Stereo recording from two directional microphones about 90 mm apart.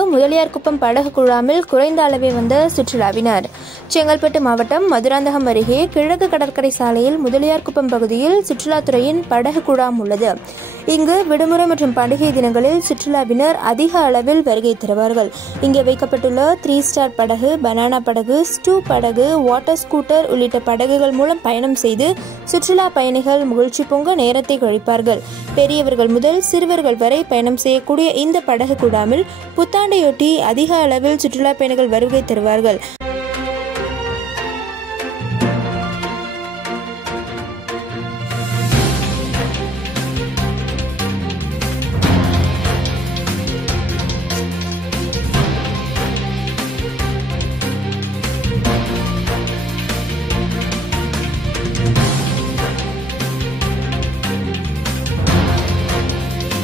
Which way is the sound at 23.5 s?
35° right (ahead or behind).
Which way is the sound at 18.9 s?
55° right (ahead or behind).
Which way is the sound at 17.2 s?
55° right (ahead or behind).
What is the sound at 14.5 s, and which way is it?
A woman's voice, 50° right (ahead or behind).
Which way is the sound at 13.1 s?
25° right (ahead or behind).